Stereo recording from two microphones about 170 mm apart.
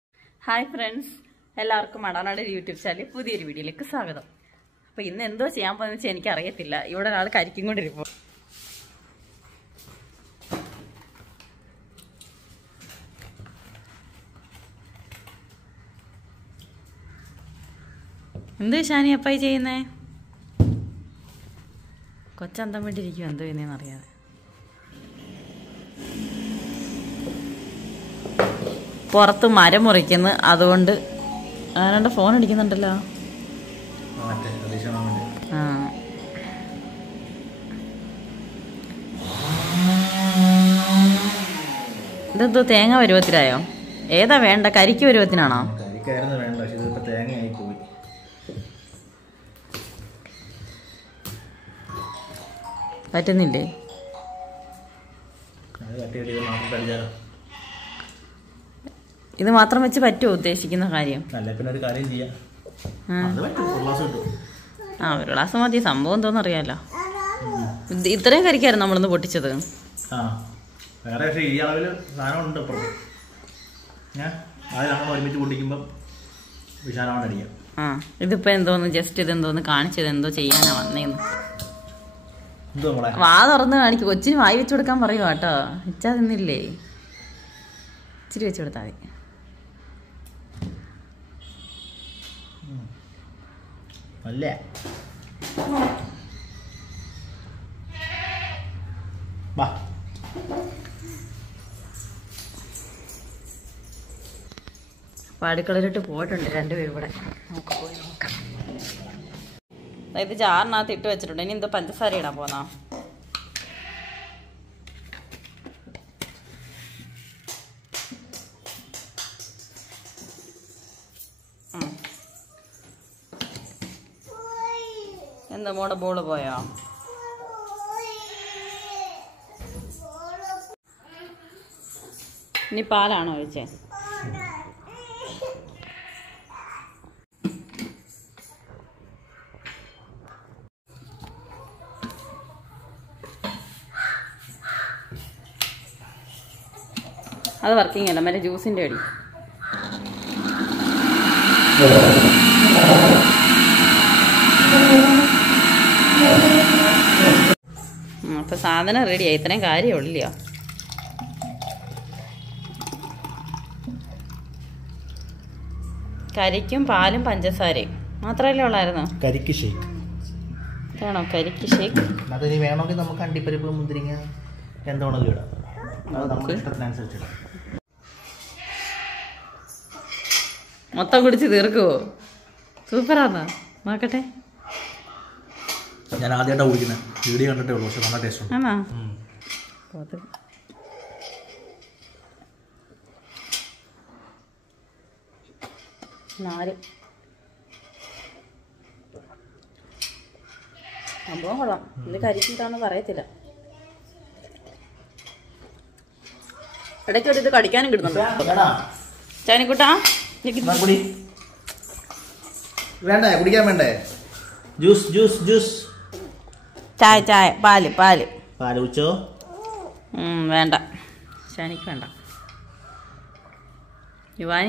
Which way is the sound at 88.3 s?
15° left (ahead or behind).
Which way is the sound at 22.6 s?
5° left (ahead or behind).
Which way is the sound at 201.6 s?
20° left (ahead or behind).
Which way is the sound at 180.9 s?
5° left (ahead or behind).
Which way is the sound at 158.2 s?
Centre (ahead or behind).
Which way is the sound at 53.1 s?
20° left (ahead or behind).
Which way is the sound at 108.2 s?
15° left (ahead or behind).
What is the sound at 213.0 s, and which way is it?
A man's voice, 10° right (ahead or behind).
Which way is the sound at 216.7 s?
5° left (ahead or behind).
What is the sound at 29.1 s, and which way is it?
Speech, 10° left (ahead or behind).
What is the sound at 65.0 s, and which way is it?
A woman's voice, 5° left (ahead or behind).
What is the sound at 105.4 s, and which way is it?
A woman's voice, 5° left (ahead or behind).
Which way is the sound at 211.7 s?
Centre (ahead or behind).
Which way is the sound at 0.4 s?
10° left (ahead or behind).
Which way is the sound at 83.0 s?
15° left (ahead or behind).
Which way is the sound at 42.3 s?
5° left (ahead or behind).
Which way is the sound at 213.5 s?
Centre (ahead or behind).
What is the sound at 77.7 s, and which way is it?
A woman's voice, 10° left (ahead or behind).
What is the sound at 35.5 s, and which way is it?
Music, 5° left (ahead or behind).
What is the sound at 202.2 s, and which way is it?
Speech, 20° left (ahead or behind).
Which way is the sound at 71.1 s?
Centre (ahead or behind).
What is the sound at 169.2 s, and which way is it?
Speech, 30° right (ahead or behind).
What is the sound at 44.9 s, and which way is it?
Speech, 15° left (ahead or behind).